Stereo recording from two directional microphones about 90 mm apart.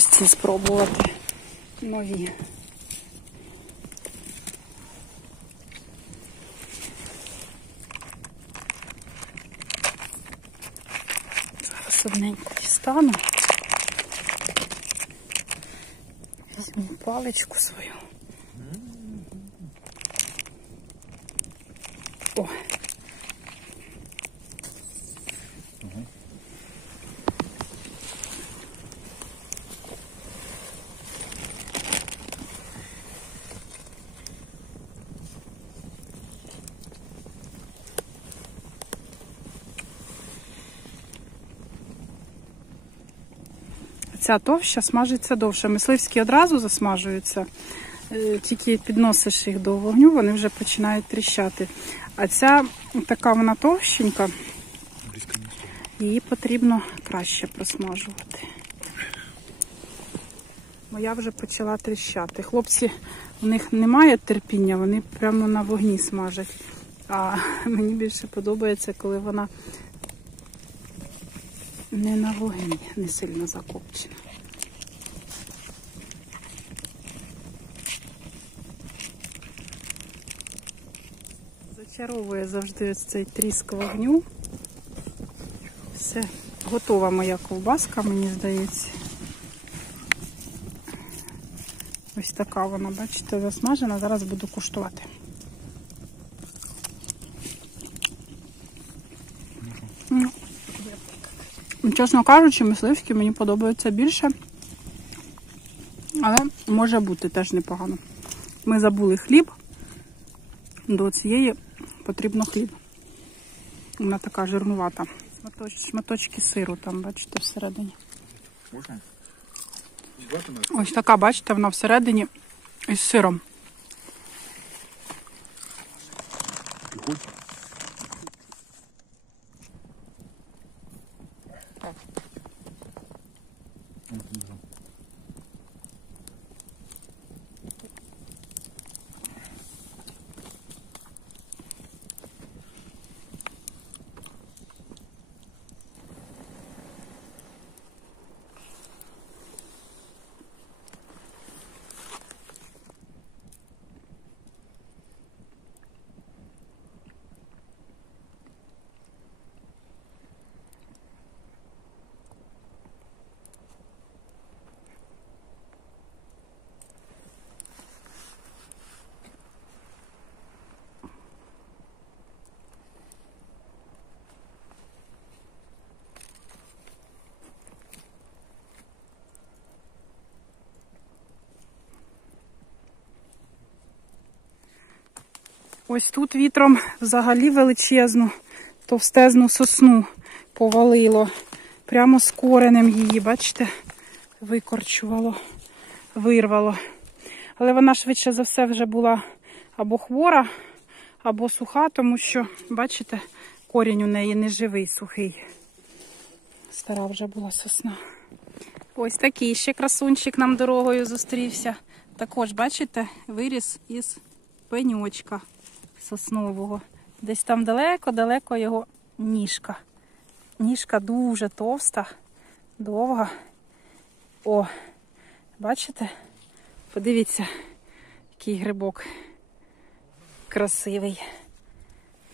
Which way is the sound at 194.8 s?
70° left (ahead or behind).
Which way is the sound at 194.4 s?
50° left (ahead or behind).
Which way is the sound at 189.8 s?
15° right (ahead or behind).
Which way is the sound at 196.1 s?
5° right (ahead or behind).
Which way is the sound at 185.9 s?
15° left (ahead or behind).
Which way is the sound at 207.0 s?
75° left (ahead or behind).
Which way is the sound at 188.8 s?
40° left (ahead or behind).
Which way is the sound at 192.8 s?
10° left (ahead or behind).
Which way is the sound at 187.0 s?
35° left (ahead or behind).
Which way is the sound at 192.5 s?
25° left (ahead or behind).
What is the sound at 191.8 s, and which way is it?
Speech, 40° left (ahead or behind).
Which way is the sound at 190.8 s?
60° left (ahead or behind).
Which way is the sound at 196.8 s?
20° left (ahead or behind).